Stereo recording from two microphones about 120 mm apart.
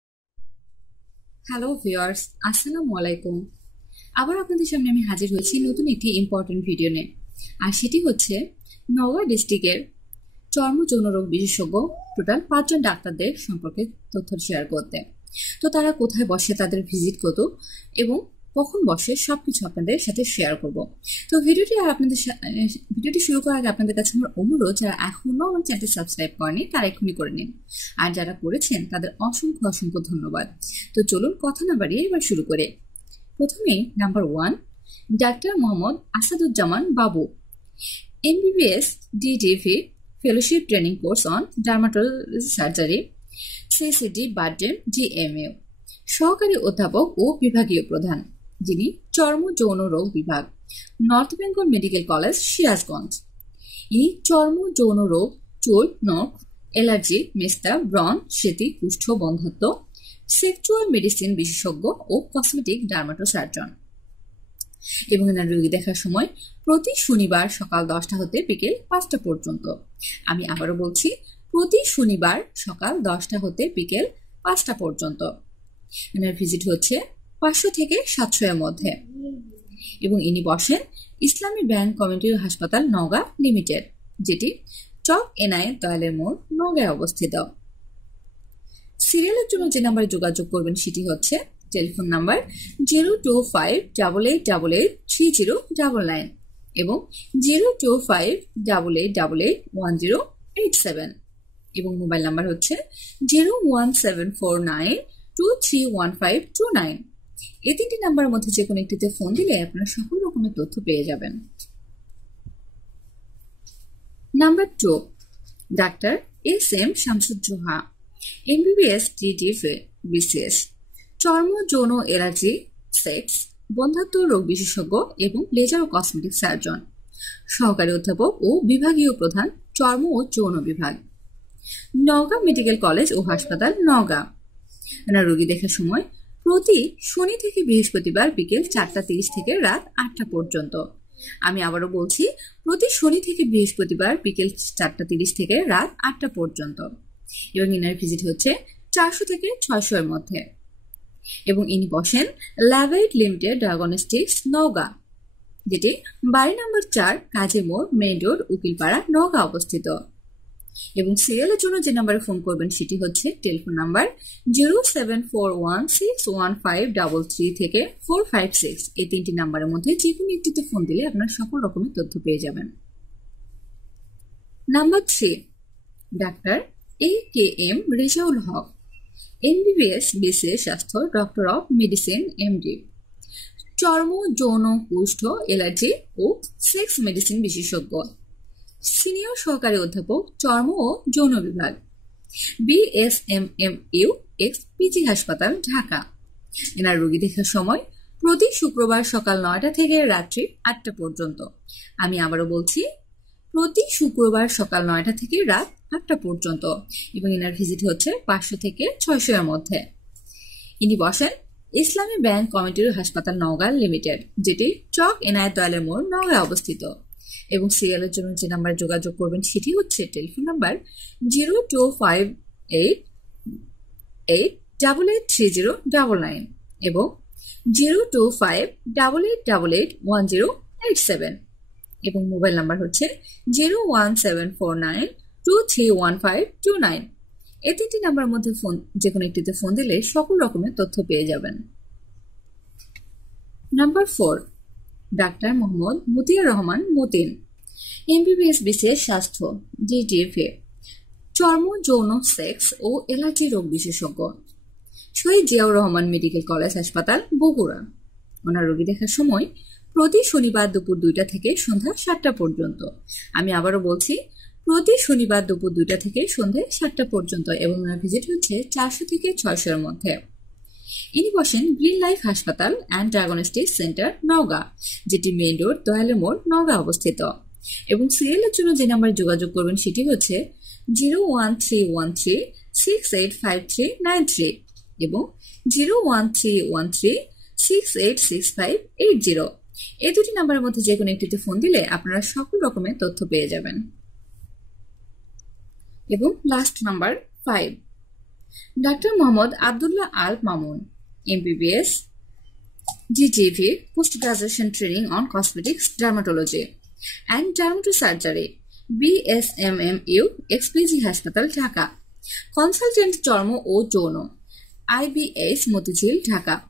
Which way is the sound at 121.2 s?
20° left (ahead or behind).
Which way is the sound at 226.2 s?
20° left (ahead or behind).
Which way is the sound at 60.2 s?
30° left (ahead or behind).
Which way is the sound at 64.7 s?
25° left (ahead or behind).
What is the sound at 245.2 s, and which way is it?
Speech, 20° left (ahead or behind).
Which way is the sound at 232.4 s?
20° left (ahead or behind).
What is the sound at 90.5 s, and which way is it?
Speech, 30° left (ahead or behind).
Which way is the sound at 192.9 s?
25° left (ahead or behind).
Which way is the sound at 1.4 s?
25° left (ahead or behind).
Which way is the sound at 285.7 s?
20° left (ahead or behind).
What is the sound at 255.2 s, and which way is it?
Speech, 25° left (ahead or behind).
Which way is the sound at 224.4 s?
25° left (ahead or behind).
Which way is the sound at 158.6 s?
25° left (ahead or behind).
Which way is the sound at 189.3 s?
25° left (ahead or behind).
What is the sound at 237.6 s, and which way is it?
Speech, 20° left (ahead or behind).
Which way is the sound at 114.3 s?
20° left (ahead or behind).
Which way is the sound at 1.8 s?
40° left (ahead or behind).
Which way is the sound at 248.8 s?
50° left (ahead or behind).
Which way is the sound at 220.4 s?
Centre (ahead or behind).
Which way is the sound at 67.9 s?
25° left (ahead or behind).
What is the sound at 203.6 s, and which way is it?
Speech, 25° left (ahead or behind).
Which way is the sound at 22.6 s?
20° left (ahead or behind).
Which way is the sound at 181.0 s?
25° left (ahead or behind).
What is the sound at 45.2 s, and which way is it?
A woman's voice, 30° left (ahead or behind).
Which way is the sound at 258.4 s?
25° left (ahead or behind).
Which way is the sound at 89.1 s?
25° left (ahead or behind).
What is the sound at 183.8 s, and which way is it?
A woman's voice, 30° left (ahead or behind).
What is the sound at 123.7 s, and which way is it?
Speech, 30° left (ahead or behind).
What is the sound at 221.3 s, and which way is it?
Speech, 25° left (ahead or behind).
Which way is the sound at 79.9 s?
25° left (ahead or behind).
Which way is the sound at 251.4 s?
30° left (ahead or behind).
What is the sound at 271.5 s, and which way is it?
A woman's voice, 30° left (ahead or behind).